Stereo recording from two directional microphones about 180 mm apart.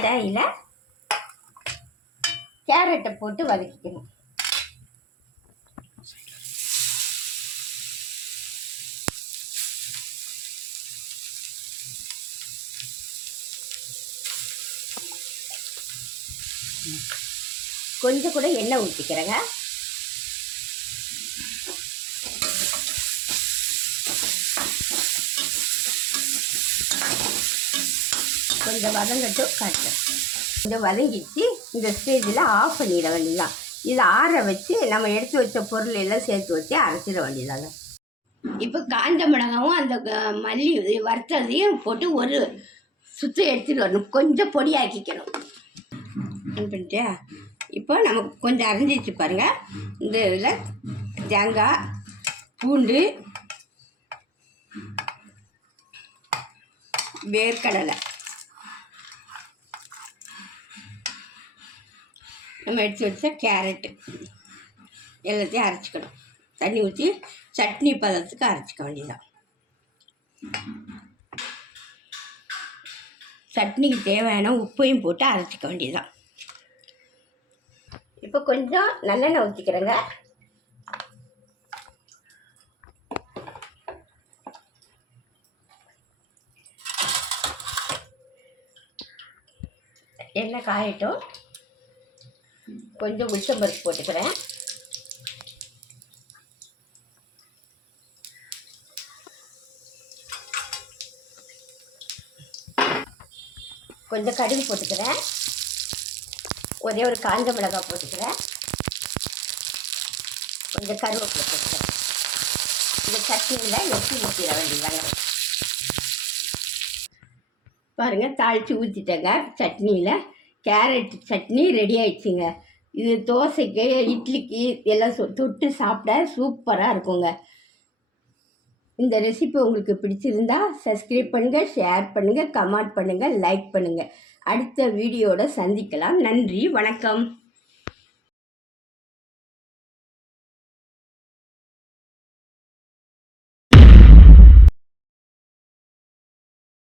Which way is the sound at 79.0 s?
30° left (ahead or behind).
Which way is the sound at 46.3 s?
45° right (ahead or behind).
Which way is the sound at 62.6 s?
55° right (ahead or behind).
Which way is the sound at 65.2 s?
55° right (ahead or behind).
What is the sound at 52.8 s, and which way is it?
Speech, 55° right (ahead or behind).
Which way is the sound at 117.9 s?
30° left (ahead or behind).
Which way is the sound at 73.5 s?
60° right (ahead or behind).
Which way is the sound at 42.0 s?
30° right (ahead or behind).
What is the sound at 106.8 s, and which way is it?
Speech, 10° left (ahead or behind).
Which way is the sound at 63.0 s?
55° right (ahead or behind).